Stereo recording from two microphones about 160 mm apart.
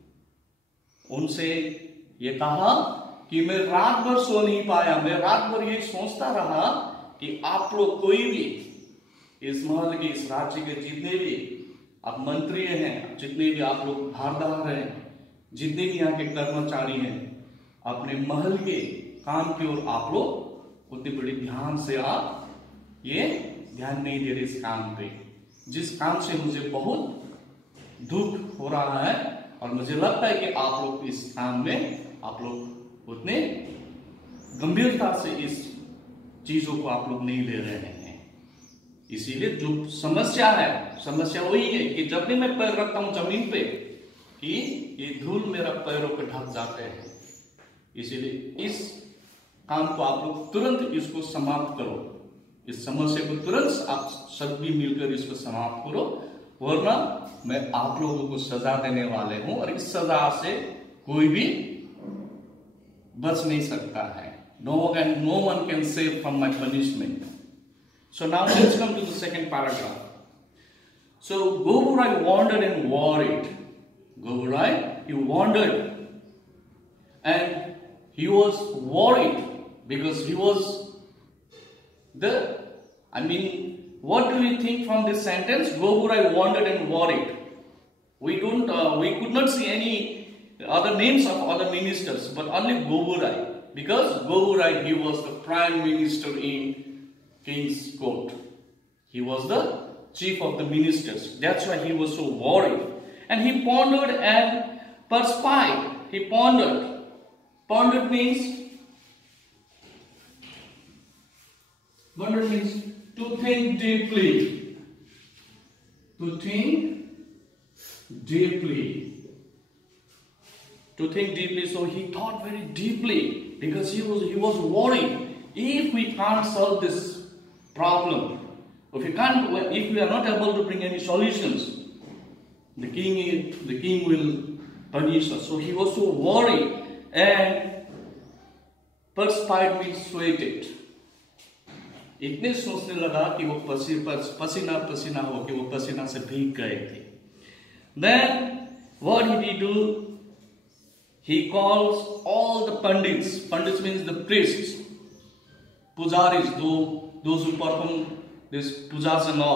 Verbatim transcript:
उनसे ये कहा कि मैं रात भर सो नहीं पाया, मैं रात भर ये सोचता रहा कि आप लोग कोई भी इस महल के, इस राज्य के जितने भी आप मंत्री हैं, जितने भी आप लोग भारदार हैं, जितने भी यहाँ के कर्मचारी हैं, अपने महल के काम की ओर आप लोग उतनी बड़ी ध्यान से आप ये ध्यान नहीं दे रहे इस काम पे, जिस काम से मुझे बहुत दुख हो रहा है और मुझे लगता है कि आप लोग इस काम में आप लोग उतने गंभीरता से इस चीजों को आप लोग नहीं ले रहे हैं। इसीलिए जो समस्या है, समस्या वही है कि जब भी मैं पैर रखता हूं जमीन पे कि ये धूल मेरा पैरों पे ढक जाते हैं। इसीलिए इस काम को आप लोग तुरंत इसको समाप्त करो, इस समस्या को तुरंत आप सभी मिलकर इसको समाप्त करो, वरना मैं आप लोगों को सजा देने वाले हूं और इस सजा से कोई भी बच नहीं सकता है। No one, no one can save from my punishment. So now let's come to the second paragraph. So Goburai wandered and worried. Goburai, he wandered and he was worried because he was the, I mean, what do you think from this sentence? Goburai wandered and worried. We don't, uh, we could not see any other names of other ministers, but only Goburai. Because Goburai, he was the prime minister in king's court. He was the chief of the ministers. That's why he was so worried. And he pondered and perspired. He pondered. Pondered means, pondered means to think deeply. To think deeply. To think deeply. So he thought very deeply. Because he was, he was worried, if we can't solve this problem, if we can't, if we are not able to bring any solutions, the king, the king will punish us. So he was so worried, and perspired means sweated. इतने सोचने लगा कि वो पसी, पस, पसीना पसीना हो कि वो पसीना से भीग गए थे. Then what did he do? He calls all the pandits. Pandits means the priests, pujaris, those who perform this pujas and all.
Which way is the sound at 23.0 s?
10° right (ahead or behind).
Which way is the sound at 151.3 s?
5° right (ahead or behind).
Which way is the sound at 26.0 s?
15° right (ahead or behind).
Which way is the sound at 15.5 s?
Centre (ahead or behind).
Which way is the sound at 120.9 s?
5° right (ahead or behind).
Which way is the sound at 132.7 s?
Centre (ahead or behind).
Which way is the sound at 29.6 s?
10° right (ahead or behind).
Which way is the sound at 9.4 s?
10° right (ahead or behind).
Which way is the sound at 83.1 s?
10° right (ahead or behind).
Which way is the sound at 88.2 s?
Centre (ahead or behind).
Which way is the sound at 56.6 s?
5° right (ahead or behind).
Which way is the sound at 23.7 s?
15° right (ahead or behind).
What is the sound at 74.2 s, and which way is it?
A man's voice, centre (ahead or behind).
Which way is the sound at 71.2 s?
Centre (ahead or behind).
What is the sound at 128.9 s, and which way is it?
A man's voice, centre (ahead or behind).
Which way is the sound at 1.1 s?
10° right (ahead or behind).